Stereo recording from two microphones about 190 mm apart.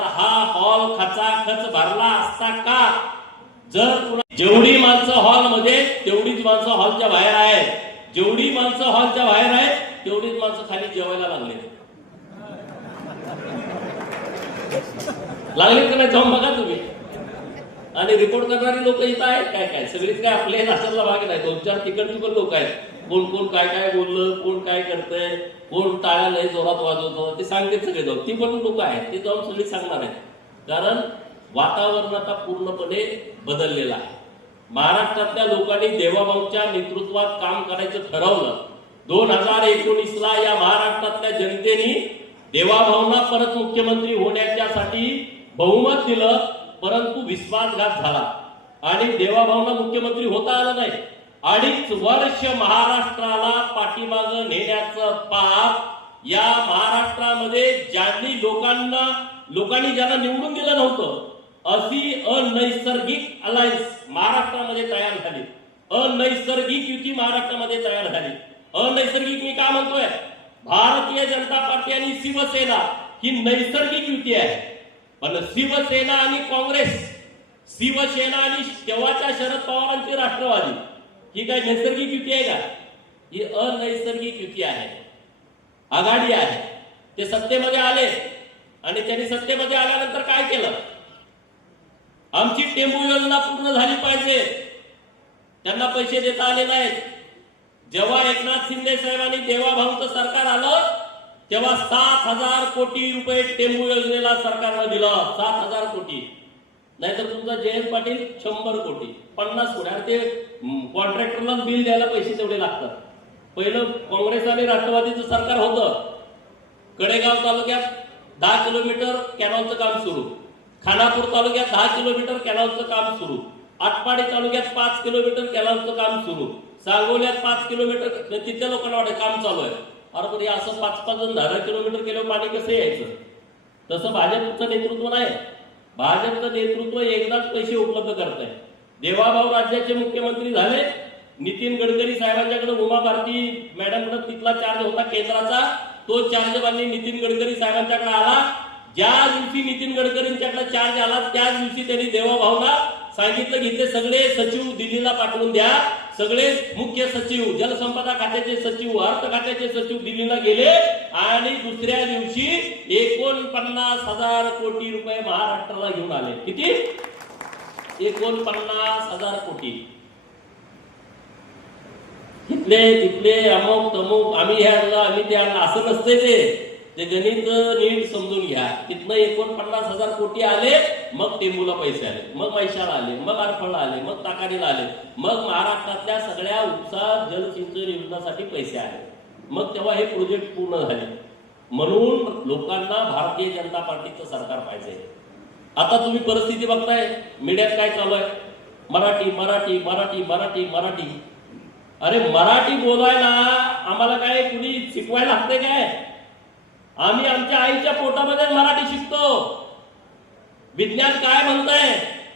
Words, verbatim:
हा हॉल खचाखच भरला असता का? जर जेवढी माणसं हॉल मध्ये तेवढीच माणसं हॉलच्या बाहेर आहेत, जेवढी माणसं हॉलच्या बाहेर आहेत तेवढीच माणसं खाली जेवायला लागले लागले का नाही? जाऊन बघा तुम्ही. आणि रिपोर्ट करणारी लोक इथं आहेत काय काय? सगळीच काय आपले नाश्त्याला भाग नाही, दोन चार तिकडची पण लोक आहेत. कोण कोण काय काय बोललं, कोण काय करतंय, कोण टाळ्या लय जोरात वाजवतो ते सांगते सगळे जाऊन. ती पण लोक आहेत, ते जाऊन सगळी सांगणार आहेत. कारण वातावरण आता पूर्णपणे बदललेलं आहे. महाराष्ट्रातल्या लोकांनी देवाभाऊच्या नेतृत्वात काम करायचं ठरवलं. दोन हजार एकोणीस ला या महाराष्ट्रातल्या जनतेने देवाभाऊंना परत मुख्यमंत्री होण्याच्यासाठी बहुमत दिलं, परंतु विश्वासघात झाला आणि देवाभाऊंना मुख्यमंत्री होता आलं नाही. अडीच वर्ष महाराष्ट्राला पाठीमागं नेण्याचं पाप या महाराष्ट्रामध्ये ज्यांनी लोकांना लोकांनी ज्यांना निवडून दिलं नव्हतं अशी अनैसर्गिक अलायन्स महाराष्ट्रामध्ये तयार झाली, अनैसर्गिक युती महाराष्ट्रामध्ये तयार झाली. अनैसर्गिक मी का म्हणतोय? भारतीय जनता पार्टी आणि शिवसेना ही नैसर्गिक युती आहे, पण शिवसेना आणि काँग्रेस, शिवसेना आणि तेव्हाच्या शरद पवारांची राष्ट्रवादी ही काय नैसर्गिक युती आहे का? ही अनैसर्गिक युती आहे, आघाडी आहे. ते सत्तेमध्ये आले आणि त्यांनी सत्तेमध्ये आल्यानंतर काय केलं? आमची टेंबू योजना पूर्ण झाली पाहिजे, त्यांना पैसे देता आले नाहीत. जेव्हा एकनाथ शिंदे साहेबांनी देवाभाऊंचं सरकार आलं तेव्हा सात हजार कोटी रुपये टेंबू योजनेला सरकारनं दिलं. सात हजार कोटी नाहीतर तुमचा जयंत पाटील शंभर कोटी पन्नास कोटी. अरे ते कॉन्ट्रॅक्टरला बिल द्यायला पैसे तेवढे लागतात. पहिलं काँग्रेस आणि राष्ट्रवादीचं सरकार होतं. कडेगाव तालुक्यात दहा किलोमीटर कॅनॉलचं काम सुरू, खानापूर तालुक्यात दहा किलोमीटर कॅनॉलचं काम सुरू, आटपाडी तालुक्यात पाच किलोमीटर कॅनॉलचं काम सुरू, सांगोल्यात पाच किलोमीटर. तिथल्या लोकांना वाटत काम चालू आहे. अरे पण असं पाच पाच जण दहा किलोमीटर केल्यावर पाणी कसं यायचं? तसं भाजपचं नेतृत्व नाही. भाजपचं नेतृत्व एकदाच पैसे उपलब्ध करत आहे. देवाभाऊ राज्याचे मुख्यमंत्री झाले. नितीन गडकरी साहेबांच्याकडे उमा भारती मॅडमकडे तिथला चार्ज होता केंद्राचा, तो चार्ज बांधली नितीन गडकरी साहेबांच्याकडे आला. ज्या दिवशी नितीन गडकरींच्याकडे चार्ज आला त्याच दिवशी त्यांनी देवाभाऊला सांगितलं की इथे सगळे सचिव दिल्लीला पाठवून द्या. सगळे मुख्य सचिव, जलसंपदा खात्याचे सचिव, अर्थ खात्याचे सचिव दिल्लीला गेले आणि दुसऱ्या दिवशी एकोणपन्नास हजार कोटी रुपये महाराष्ट्राला घेऊन आले. किती? एकोणपन्नास हजार कोटी. तिथले तिथले अमुक तमुक आम्ही हे आणलं आम्ही ते आणलं असं नसतंय. ते ते गणित नीट समजून घ्या. तिथनं एकोणपन्नास हजार कोटी आले, मग टेंबूला पैसे आले, मग मैशाला आले, मग आरफळला आले, मग ताकारीला आले, मग महाराष्ट्रातल्या सगळ्या उपसा जलसिंचन योजनासाठी पैसे आले, मग तेव्हा हे प्रोजेक्ट पूर्ण झाले. म्हणून लोकांना भारतीय जनता पार्टीचं सरकार पाहिजे. आता तुम्ही परिस्थिती बघताय मीडियात काय चालू आहे? मराठी मराठी मराठी मराठी मराठी. अरे मराठी बोलायला आम्हाला काय कुणी शिकवायला लागते काय? आम्ही आमच्या आईच्या पोटामध्ये मराठी शिकतो. विज्ञान काय म्हणतंय?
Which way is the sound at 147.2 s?
30° left (ahead or behind).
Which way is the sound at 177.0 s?
30° left (ahead or behind).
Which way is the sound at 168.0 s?
30° left (ahead or behind).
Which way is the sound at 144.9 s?
30° left (ahead or behind).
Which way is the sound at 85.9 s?
30° left (ahead or behind).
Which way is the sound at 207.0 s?
30° left (ahead or behind).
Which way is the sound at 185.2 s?
30° left (ahead or behind).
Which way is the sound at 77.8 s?
30° left (ahead or behind).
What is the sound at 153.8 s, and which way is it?
A man's voice, 30° left (ahead or behind).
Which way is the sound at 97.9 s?
30° left (ahead or behind).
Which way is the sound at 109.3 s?
30° left (ahead or behind).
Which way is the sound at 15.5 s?
30° left (ahead or behind).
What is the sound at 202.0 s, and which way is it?
A man's voice, 30° left (ahead or behind).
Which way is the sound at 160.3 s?
30° left (ahead or behind).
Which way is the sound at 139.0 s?
30° left (ahead or behind).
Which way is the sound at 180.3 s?
30° left (ahead or behind).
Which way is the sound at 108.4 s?
30° left (ahead or behind).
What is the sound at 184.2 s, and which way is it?
Speech, 30° left (ahead or behind).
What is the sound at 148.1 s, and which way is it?
A man's voice, 30° left (ahead or behind).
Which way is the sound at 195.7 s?
30° left (ahead or behind).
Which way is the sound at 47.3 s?
30° left (ahead or behind).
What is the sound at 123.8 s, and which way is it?
A man's voice, 30° left (ahead or behind).